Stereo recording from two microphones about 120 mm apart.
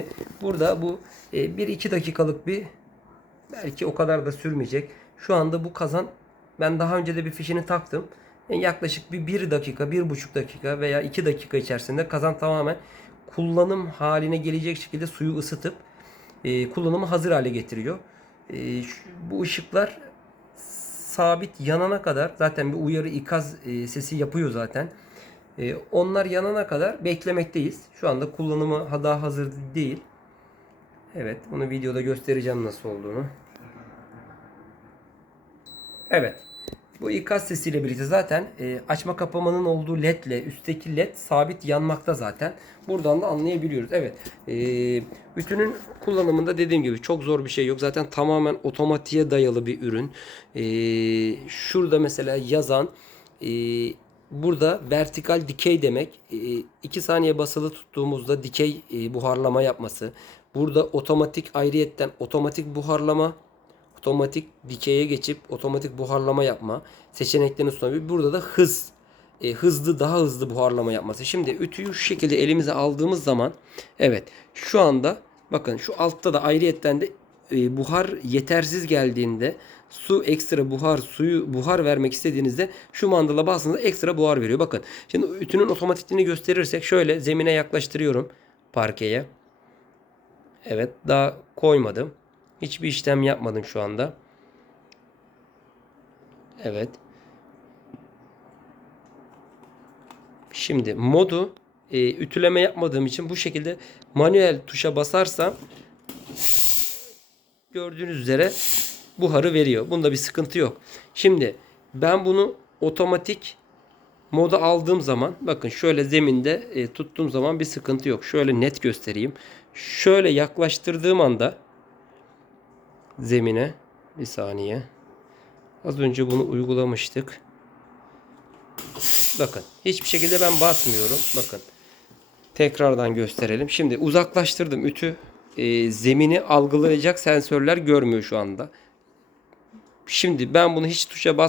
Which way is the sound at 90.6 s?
10° left (ahead or behind).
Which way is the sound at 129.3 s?
5° left (ahead or behind).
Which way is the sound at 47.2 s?
Centre (ahead or behind).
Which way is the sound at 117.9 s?
5° right (ahead or behind).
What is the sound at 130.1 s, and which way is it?
Speech, 15° left (ahead or behind).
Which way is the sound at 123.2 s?
5° left (ahead or behind).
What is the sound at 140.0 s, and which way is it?
Speech, 5° left (ahead or behind).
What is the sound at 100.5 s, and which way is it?
Speech, 5° left (ahead or behind).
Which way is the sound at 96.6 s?
Centre (ahead or behind).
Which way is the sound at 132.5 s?
5° right (ahead or behind).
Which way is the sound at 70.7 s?
25° left (ahead or behind).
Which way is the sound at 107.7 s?
5° left (ahead or behind).